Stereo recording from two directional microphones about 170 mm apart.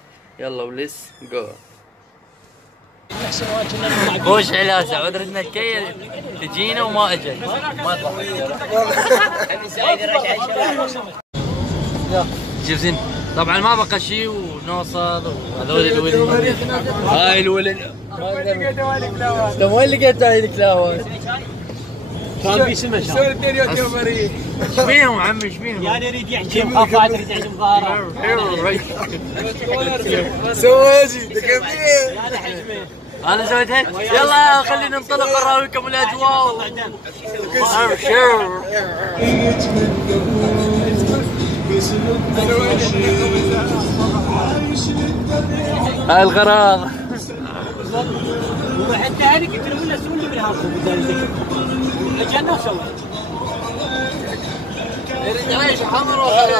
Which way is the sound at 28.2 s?
Centre (ahead or behind).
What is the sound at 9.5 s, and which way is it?
A man's voice, 60° right (ahead or behind).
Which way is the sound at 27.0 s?
45° right (ahead or behind).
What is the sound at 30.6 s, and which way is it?
A man's voice, 20° right (ahead or behind).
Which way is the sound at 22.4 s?
10° right (ahead or behind).